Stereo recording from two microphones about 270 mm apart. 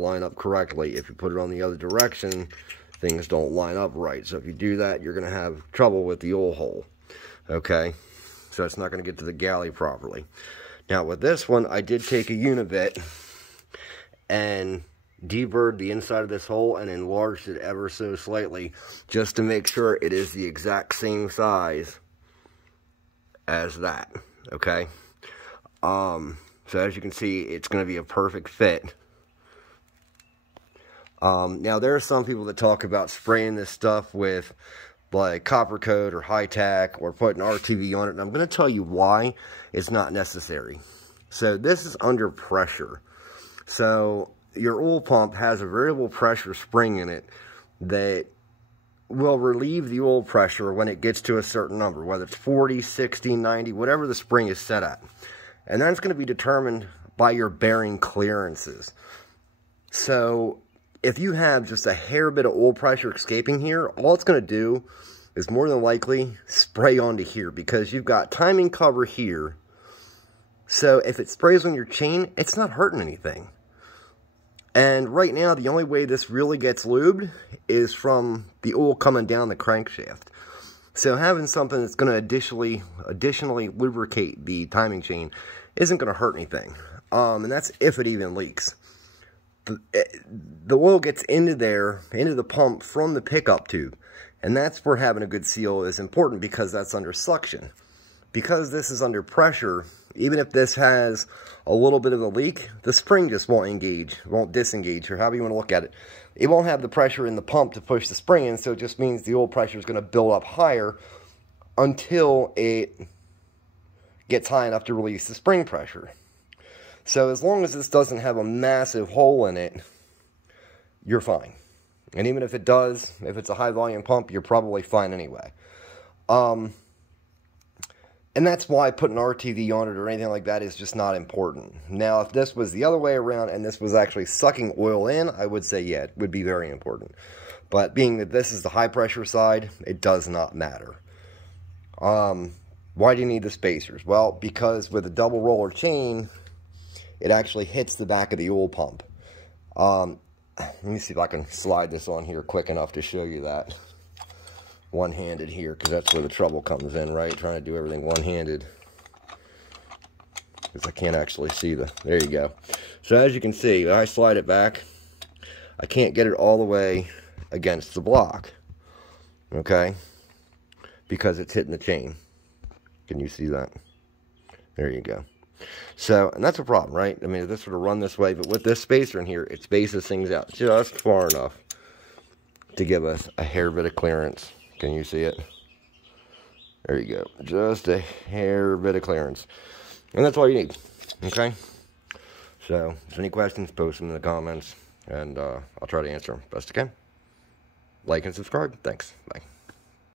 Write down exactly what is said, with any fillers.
line up correctly. If you put it on the other direction, things don't line up right. So if you do that, you're going to have trouble with the oil hole. Okay, so it's not going to get to the galley properly. Now with this one, I did take a unibit and deburred the inside of this hole and enlarged it ever so slightly, just to make sure it is the exact same size as that. Okay, um, so as you can see, it's going to be a perfect fit. Um, now there are some people that talk about spraying this stuff with like copper coat or high tack or putting R T V on it, and I'm going to tell you why it's not necessary. So this is under pressure. So your oil pump has a variable pressure spring in it that will relieve the oil pressure when it gets to a certain number, whether it's forty, sixty, ninety, whatever the spring is set at. And that's going to be determined by your bearing clearances. So if you have just a hair bit of oil pressure escaping here, all it's going to do is more than likely spray onto here, because you've got timing cover here. So if it sprays on your chain, it's not hurting anything. And right now, the only way this really gets lubed is from the oil coming down the crankshaft. So having something that's going to additionally, additionally lubricate the timing chain isn't going to hurt anything. Um, and that's if it even leaks. The, the oil gets into there, into the pump from the pickup tube. And that's where having a good seal is important, because that's under suction. Because this is under pressure, even if this has a little bit of a leak, the spring just won't engage, won't disengage, or however you want to look at it. It won't have the pressure in the pump to push the spring in, so it just means the oil pressure is going to build up higher until it gets high enough to release the spring pressure. So as long as this doesn't have a massive hole in it, you're fine. And even if it does, if it's a high volume pump, you're probably fine anyway. Um... And that's why putting R T V on it or anything like that is just not important. Now, if this was the other way around and this was actually sucking oil in, I would say, yeah, it would be very important. But being that this is the high pressure side, it does not matter. Um, why do you need the spacers? Well, because with a double roller chain, it actually hits the back of the oil pump. Um, let me see if I can slide this on here quick enough to show you that. One-handed here, because that's where the trouble comes in, right? Trying to do everything one-handed, because I can't actually see the, there you go. So as you can see, when I slide it back, I can't get it all the way against the block, okay? Because it's hitting the chain. Can you see that? There you go. So, and that's a problem, right? I mean, if this were to run this way, but with this spacer in here, it spaces things out just far enough to give us a hair bit of clearance. Can you see it? There you go. Just a hair bit of clearance. And that's all you need. Okay? So, if there's any questions, post them in the comments. And uh, I'll try to answer them best I can. Like and subscribe. Thanks. Bye.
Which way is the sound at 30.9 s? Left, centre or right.
Centre.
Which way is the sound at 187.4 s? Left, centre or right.
Centre.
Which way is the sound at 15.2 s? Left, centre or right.
Centre.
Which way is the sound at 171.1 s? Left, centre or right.
Centre.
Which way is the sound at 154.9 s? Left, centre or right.
Centre.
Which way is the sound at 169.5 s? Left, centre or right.
Centre.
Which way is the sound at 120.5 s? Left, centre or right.
Centre.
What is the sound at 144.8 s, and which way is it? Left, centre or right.
Speech, centre.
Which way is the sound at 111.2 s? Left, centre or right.
Centre.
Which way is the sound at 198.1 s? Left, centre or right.
Centre.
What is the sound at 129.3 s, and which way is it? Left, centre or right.
Speech, centre.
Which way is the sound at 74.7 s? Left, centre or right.
Centre.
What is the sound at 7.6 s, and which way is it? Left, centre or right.
Speech, centre.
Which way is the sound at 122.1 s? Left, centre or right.
Centre.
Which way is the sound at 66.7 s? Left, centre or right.
Centre.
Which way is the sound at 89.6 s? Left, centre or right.
Left.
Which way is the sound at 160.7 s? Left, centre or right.
Centre.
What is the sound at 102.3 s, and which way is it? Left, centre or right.
Speech, centre.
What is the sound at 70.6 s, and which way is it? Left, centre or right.
Speech, centre.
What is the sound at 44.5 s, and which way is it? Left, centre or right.
Speech, centre.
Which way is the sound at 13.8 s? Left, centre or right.
Centre.